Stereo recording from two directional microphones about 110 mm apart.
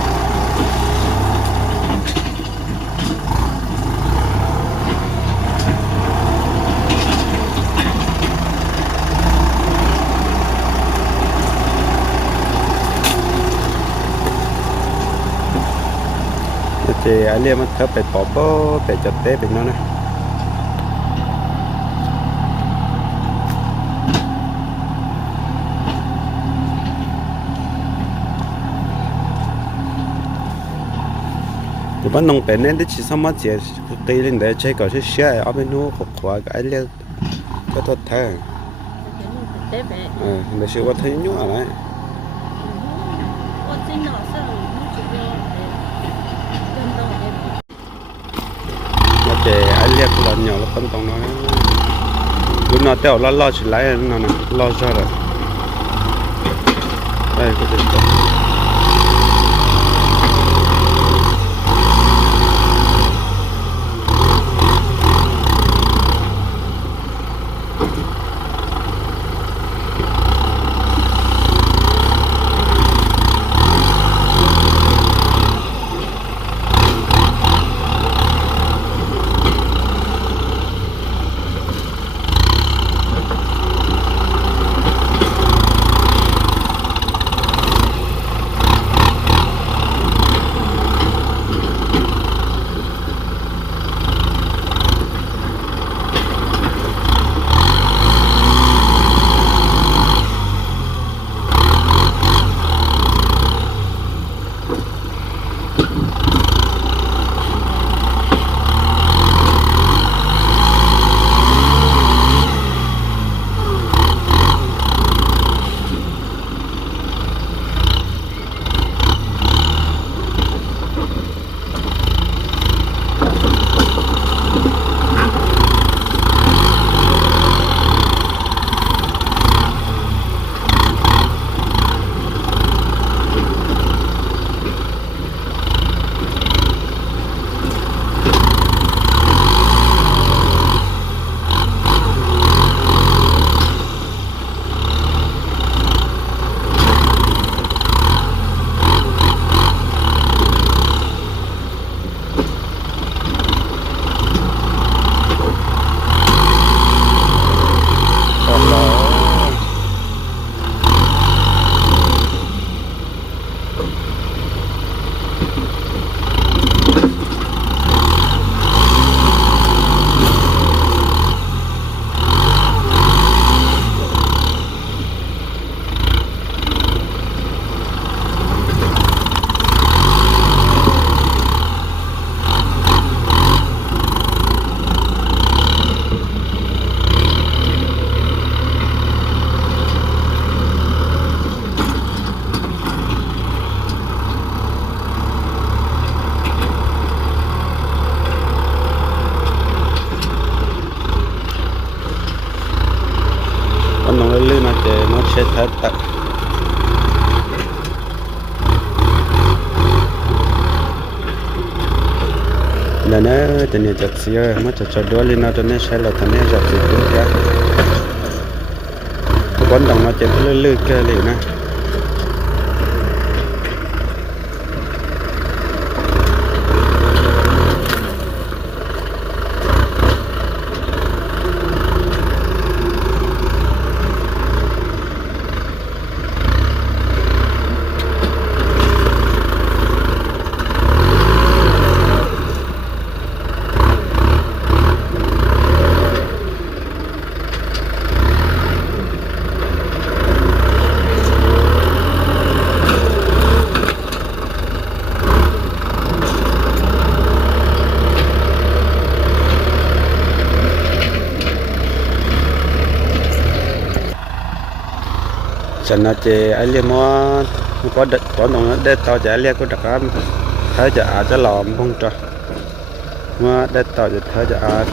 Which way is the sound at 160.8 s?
25° left (ahead or behind).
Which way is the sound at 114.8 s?
15° left (ahead or behind).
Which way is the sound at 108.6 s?
20° left (ahead or behind).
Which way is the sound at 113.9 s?
15° left (ahead or behind).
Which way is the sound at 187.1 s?
65° left (ahead or behind).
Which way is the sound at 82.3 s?
50° left (ahead or behind).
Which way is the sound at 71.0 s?
30° left (ahead or behind).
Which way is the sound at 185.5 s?
50° left (ahead or behind).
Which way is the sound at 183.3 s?
20° left (ahead or behind).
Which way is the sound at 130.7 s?
5° left (ahead or behind).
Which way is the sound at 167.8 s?
25° left (ahead or behind).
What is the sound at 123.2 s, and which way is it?
Vehicle, 35° left (ahead or behind).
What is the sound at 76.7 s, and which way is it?
Vehicle, 15° left (ahead or behind).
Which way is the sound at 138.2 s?
25° left (ahead or behind).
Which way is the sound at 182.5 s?
20° left (ahead or behind).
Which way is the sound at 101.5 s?
15° left (ahead or behind).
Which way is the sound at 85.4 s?
20° left (ahead or behind).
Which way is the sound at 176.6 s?
55° left (ahead or behind).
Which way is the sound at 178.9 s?
20° left (ahead or behind).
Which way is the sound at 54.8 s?
30° left (ahead or behind).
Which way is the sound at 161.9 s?
35° left (ahead or behind).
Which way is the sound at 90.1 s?
20° left (ahead or behind).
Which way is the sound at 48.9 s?
20° left (ahead or behind).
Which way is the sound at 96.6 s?
15° left (ahead or behind).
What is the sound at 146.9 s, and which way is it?
Vehicle, 15° left (ahead or behind).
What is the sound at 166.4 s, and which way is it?
Vehicle, 55° left (ahead or behind).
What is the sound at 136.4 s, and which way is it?
Vehicle, 50° left (ahead or behind).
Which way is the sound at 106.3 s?
30° left (ahead or behind).